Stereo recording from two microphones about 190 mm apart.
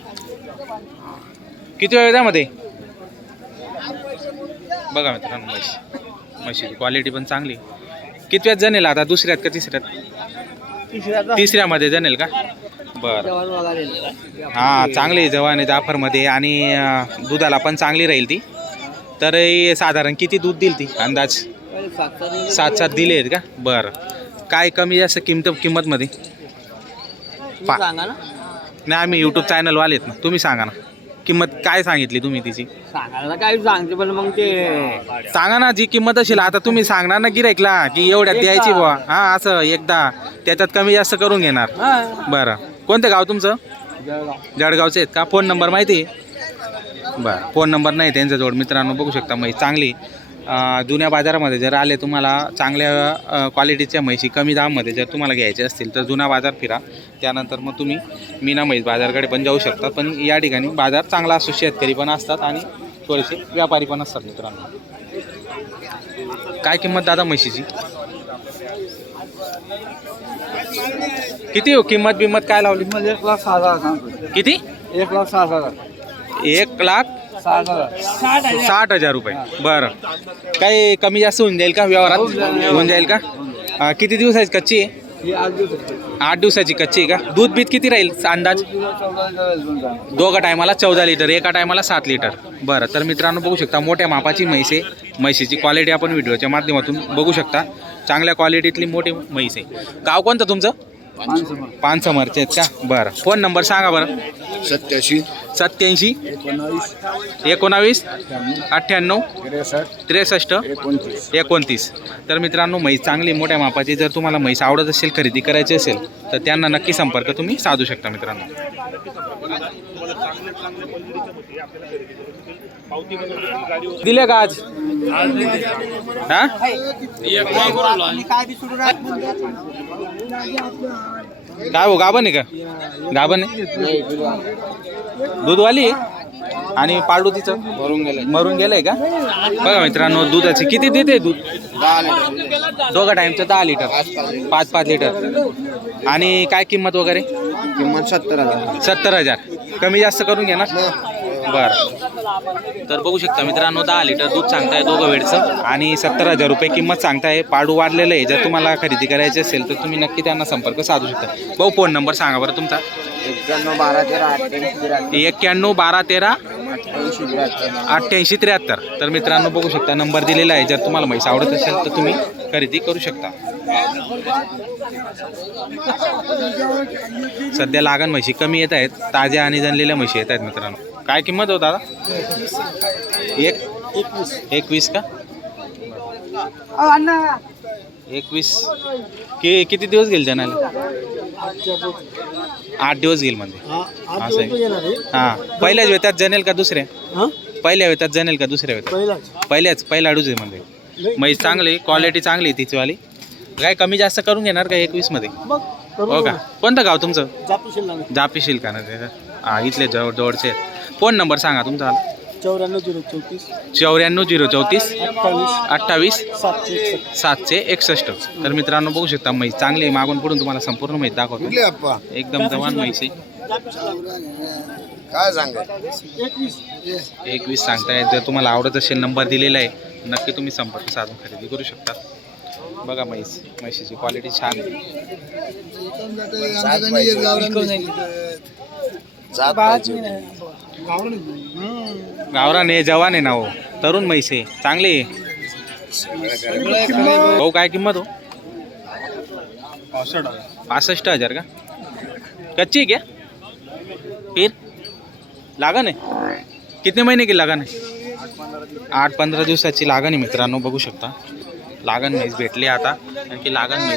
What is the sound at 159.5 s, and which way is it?
A man's voice, 20° right (ahead or behind).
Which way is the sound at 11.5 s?
5° right (ahead or behind).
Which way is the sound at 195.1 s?
10° right (ahead or behind).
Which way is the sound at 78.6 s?
15° right (ahead or behind).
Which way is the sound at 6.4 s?
5° right (ahead or behind).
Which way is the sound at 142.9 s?
15° right (ahead or behind).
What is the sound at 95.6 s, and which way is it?
Speech, centre (ahead or behind).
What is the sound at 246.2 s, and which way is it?
Speech, 50° right (ahead or behind).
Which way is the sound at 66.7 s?
15° right (ahead or behind).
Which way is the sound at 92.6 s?
15° right (ahead or behind).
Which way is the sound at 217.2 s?
Centre (ahead or behind).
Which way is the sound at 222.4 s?
5° left (ahead or behind).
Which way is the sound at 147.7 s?
60° right (ahead or behind).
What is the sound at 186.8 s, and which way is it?
A man's voice, 5° right (ahead or behind).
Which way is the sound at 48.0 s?
15° right (ahead or behind).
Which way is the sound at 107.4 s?
Centre (ahead or behind).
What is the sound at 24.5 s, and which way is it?
Speech, 20° right (ahead or behind).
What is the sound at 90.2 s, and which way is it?
Speech, 10° right (ahead or behind).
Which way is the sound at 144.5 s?
15° right (ahead or behind).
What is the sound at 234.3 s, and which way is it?
A man's voice, 30° right (ahead or behind).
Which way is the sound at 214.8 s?
25° right (ahead or behind).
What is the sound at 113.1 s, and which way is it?
A man's voice, 20° right (ahead or behind).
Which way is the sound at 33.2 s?
20° left (ahead or behind).